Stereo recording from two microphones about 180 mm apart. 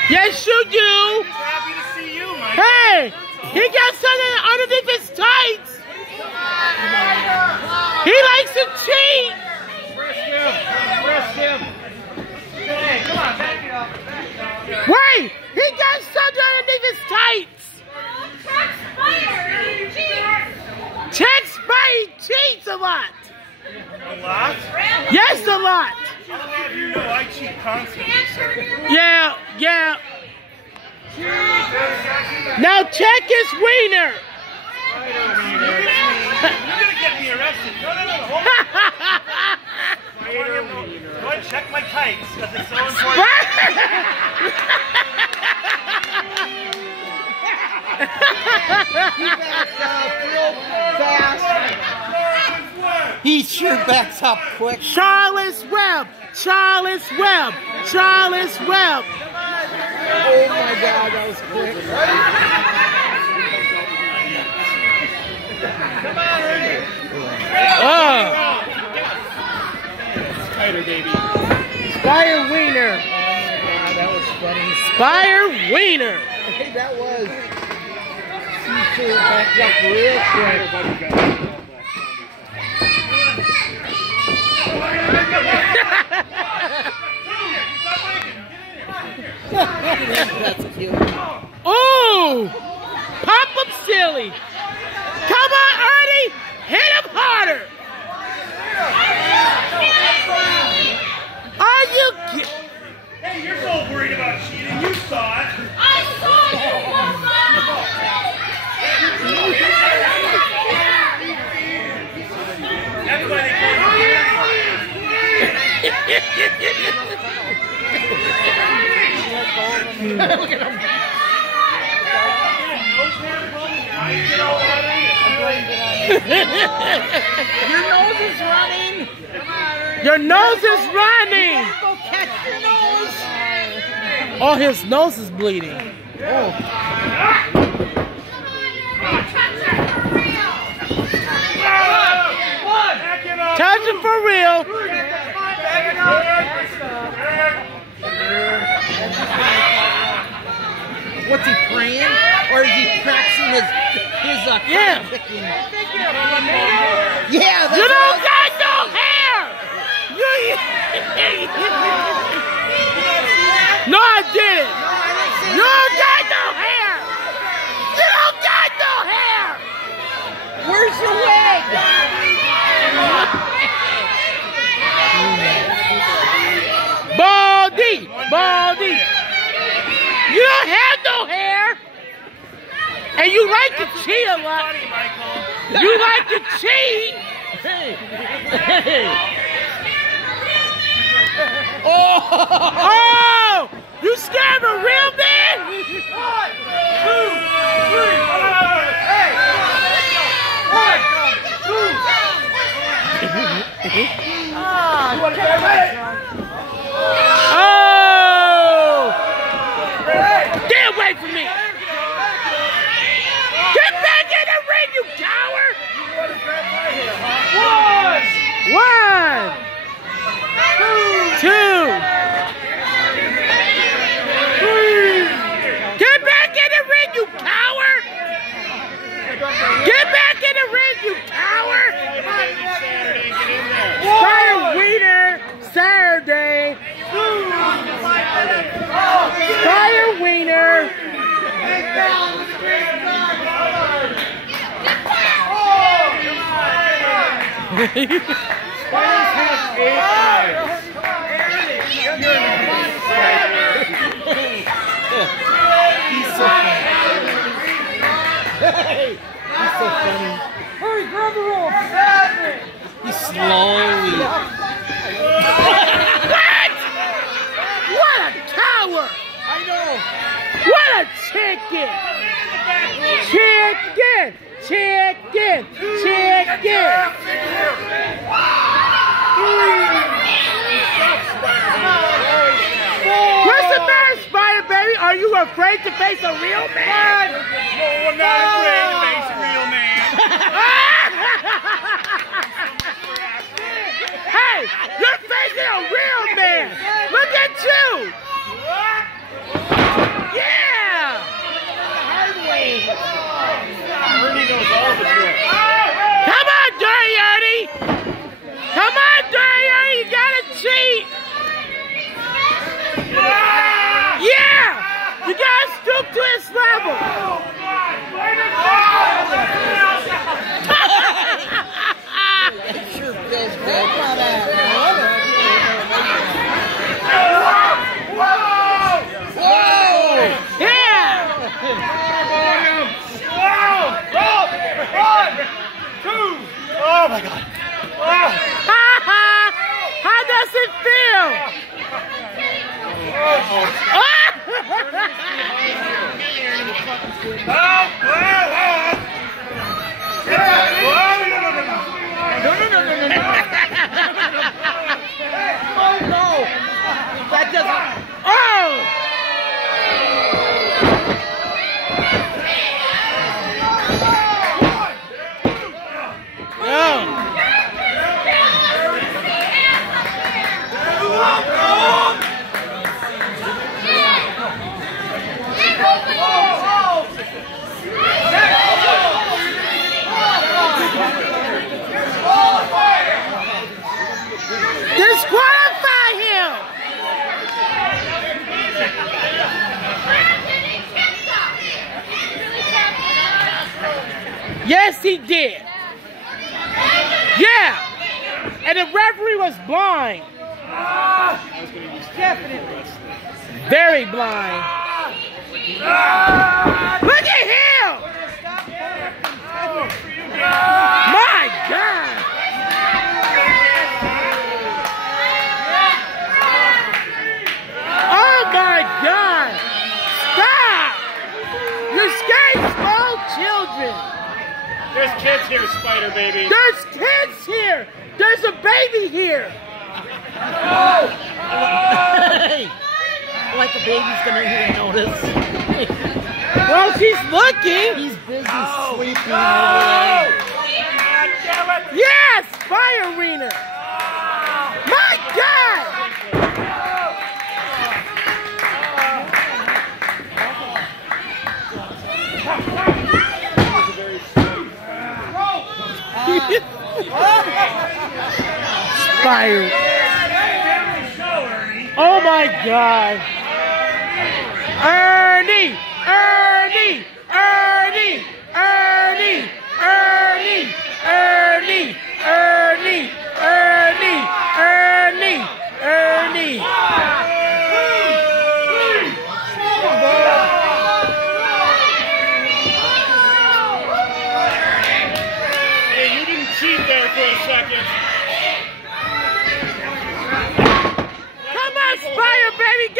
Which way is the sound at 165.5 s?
20° right (ahead or behind).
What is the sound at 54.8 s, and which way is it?
Speech, 15° right (ahead or behind).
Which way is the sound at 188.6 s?
45° right (ahead or behind).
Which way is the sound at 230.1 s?
10° left (ahead or behind).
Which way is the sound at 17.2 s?
10° left (ahead or behind).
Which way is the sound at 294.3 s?
10° left (ahead or behind).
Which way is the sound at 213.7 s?
5° right (ahead or behind).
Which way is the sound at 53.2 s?
40° right (ahead or behind).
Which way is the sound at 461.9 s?
10° right (ahead or behind).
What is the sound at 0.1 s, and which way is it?
Speech, 5° left (ahead or behind).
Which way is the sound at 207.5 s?
10° right (ahead or behind).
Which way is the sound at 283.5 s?
15° left (ahead or behind).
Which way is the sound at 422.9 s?
20° left (ahead or behind).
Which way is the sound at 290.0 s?
40° right (ahead or behind).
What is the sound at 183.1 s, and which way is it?
A woman's voice, 5° left (ahead or behind).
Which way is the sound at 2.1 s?
10° right (ahead or behind).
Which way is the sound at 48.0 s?
10° left (ahead or behind).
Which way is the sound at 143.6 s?
5° left (ahead or behind).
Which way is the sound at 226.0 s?
5° left (ahead or behind).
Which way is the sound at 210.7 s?
5° left (ahead or behind).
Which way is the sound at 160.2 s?
15° right (ahead or behind).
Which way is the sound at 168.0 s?
20° right (ahead or behind).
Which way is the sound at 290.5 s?
5° left (ahead or behind).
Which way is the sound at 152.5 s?
70° right (ahead or behind).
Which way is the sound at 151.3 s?
85° right.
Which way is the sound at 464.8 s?
15° left (ahead or behind).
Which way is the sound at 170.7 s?
55° right (ahead or behind).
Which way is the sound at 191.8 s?
50° right (ahead or behind).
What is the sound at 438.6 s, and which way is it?
Speech, 25° right (ahead or behind).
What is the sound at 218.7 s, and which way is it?
Music, 15° left (ahead or behind).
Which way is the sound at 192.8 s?
10° right (ahead or behind).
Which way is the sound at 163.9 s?
10° right (ahead or behind).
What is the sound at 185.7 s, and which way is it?
Speech, 60° right (ahead or behind).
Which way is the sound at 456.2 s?
30° right (ahead or behind).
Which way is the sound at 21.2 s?
10° left (ahead or behind).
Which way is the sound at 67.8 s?
5° left (ahead or behind).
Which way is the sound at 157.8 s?
10° right (ahead or behind).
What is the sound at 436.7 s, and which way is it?
Speech, 10° left (ahead or behind).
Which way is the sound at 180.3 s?
Centre (ahead or behind).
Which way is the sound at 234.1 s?
15° left (ahead or behind).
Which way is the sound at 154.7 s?
5° left (ahead or behind).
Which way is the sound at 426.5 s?
20° left (ahead or behind).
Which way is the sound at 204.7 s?
5° right (ahead or behind).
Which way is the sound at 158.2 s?
5° right (ahead or behind).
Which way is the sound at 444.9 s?
20° left (ahead or behind).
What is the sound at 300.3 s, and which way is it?
Cat, 15° left (ahead or behind).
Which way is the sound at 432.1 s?
45° right (ahead or behind).